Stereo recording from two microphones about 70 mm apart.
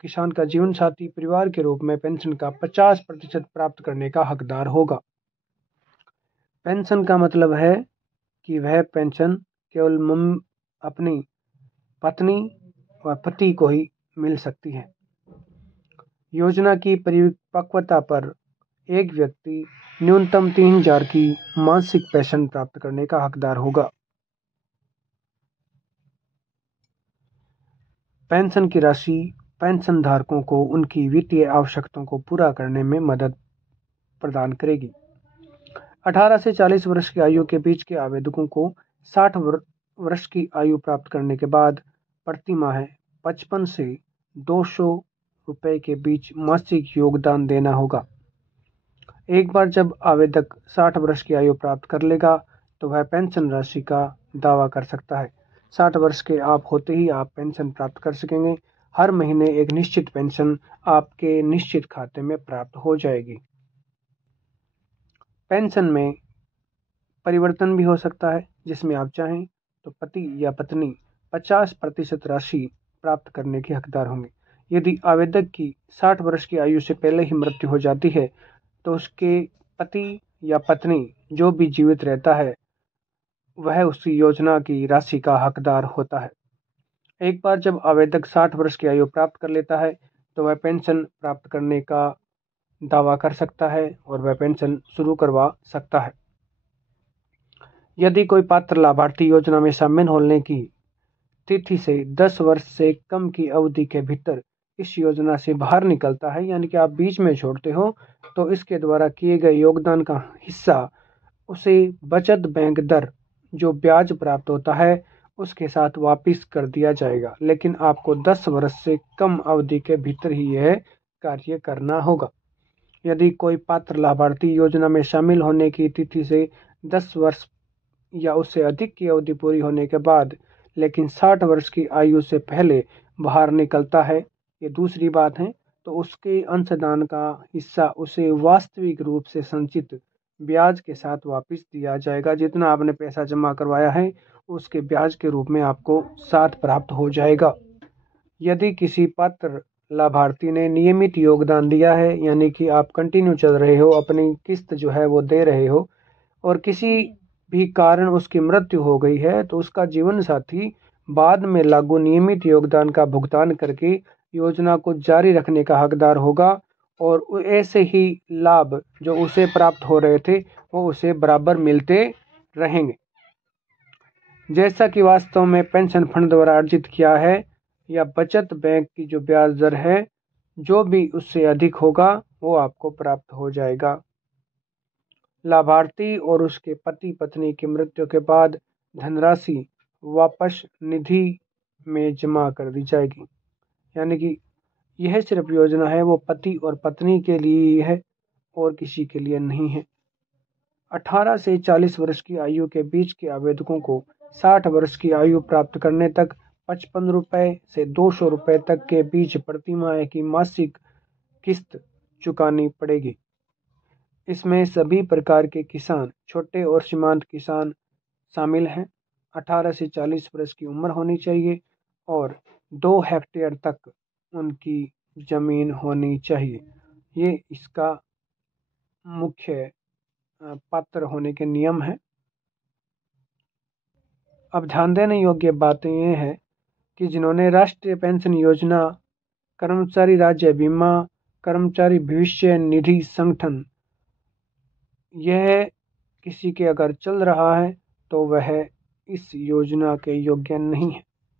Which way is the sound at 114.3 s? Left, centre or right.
Right.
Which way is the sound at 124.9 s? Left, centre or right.
Right.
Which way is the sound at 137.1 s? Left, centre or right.
Right.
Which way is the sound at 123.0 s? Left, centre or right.
Right.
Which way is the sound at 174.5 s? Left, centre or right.
Right.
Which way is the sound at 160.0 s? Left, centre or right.
Right.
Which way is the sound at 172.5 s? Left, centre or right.
Right.